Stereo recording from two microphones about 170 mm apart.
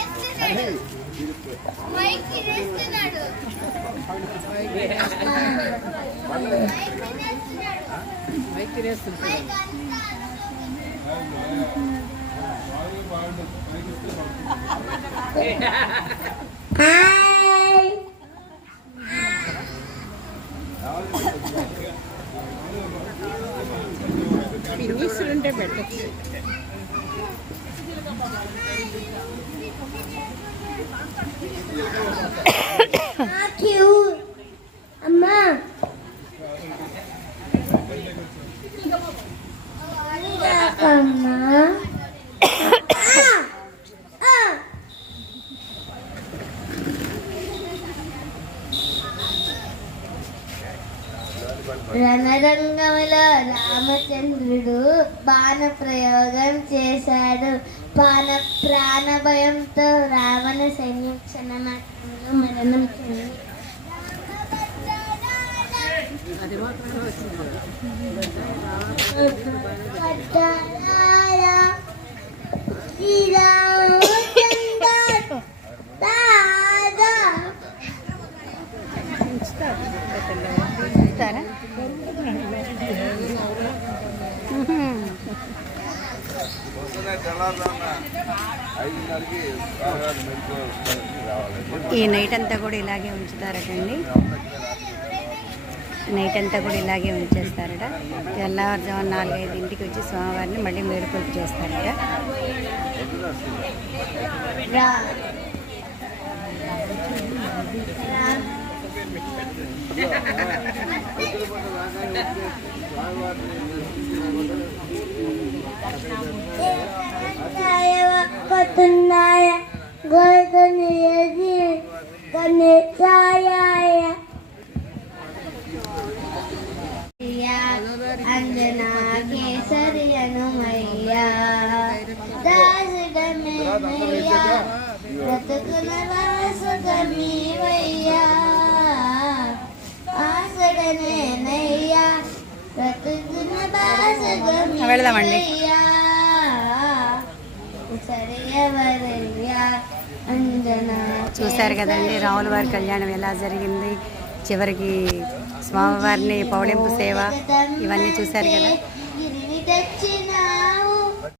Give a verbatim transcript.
పిన్నిస్తుంటే పెట్టచ్చు. అమ్మా రణరంగంలో రామచంద్రుడు బాణ ప్రయోగం చేశాడు. ప్రాణ ప్రాణ భయంతో రావణ సైన్యం క్షణమాత్రంలో మరణం చెంది ఈ నైట్ అంతా కూడా ఇలాగే ఉంచుతారటండి. నైట్ అంతా కూడా ఇలాగే ఉంచేస్తారట. తెల్లవారుజామున నాలుగైదు ఇంటికి వచ్చి స్వామివారిని మళ్ళీ మేలుకొల్పు చేస్తారట. అంజనా కేసరి అనుమయ్యా దాసుడమయ్యా బ్రతుకుల వాసుడమీవయ్యా ఆసడనేనయ్యా బ్రతుకుల వాసుడమీవయ్యా సరియవరయ్యా అంజనా. చూశారు కదండి రాముల వారి కళ్యాణం ఎలా జరిగింది. చివరికి స్వామివారిని పౌళింపు సేవ ఇవన్నీ చూశారు కదా.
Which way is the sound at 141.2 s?
20° left (ahead or behind).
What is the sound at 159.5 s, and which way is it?
Child singing, 45° left (ahead or behind).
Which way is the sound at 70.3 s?
55° left (ahead or behind).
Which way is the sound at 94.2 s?
45° left (ahead or behind).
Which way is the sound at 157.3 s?
40° left (ahead or behind).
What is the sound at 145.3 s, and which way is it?
Child singing, 50° left (ahead or behind).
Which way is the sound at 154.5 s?
5° left (ahead or behind).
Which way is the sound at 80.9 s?
60° left (ahead or behind).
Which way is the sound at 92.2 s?
Centre (ahead or behind).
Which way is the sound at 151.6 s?
Centre (ahead or behind).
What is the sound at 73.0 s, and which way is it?
Child singing, 65° left (ahead or behind).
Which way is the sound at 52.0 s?
65° left (ahead or behind).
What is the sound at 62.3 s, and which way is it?
Child singing, 65° left (ahead or behind).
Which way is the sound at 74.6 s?
60° left (ahead or behind).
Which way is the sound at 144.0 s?
30° left (ahead or behind).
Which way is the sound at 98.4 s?
5° right (ahead or behind).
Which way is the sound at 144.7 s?
Centre (ahead or behind).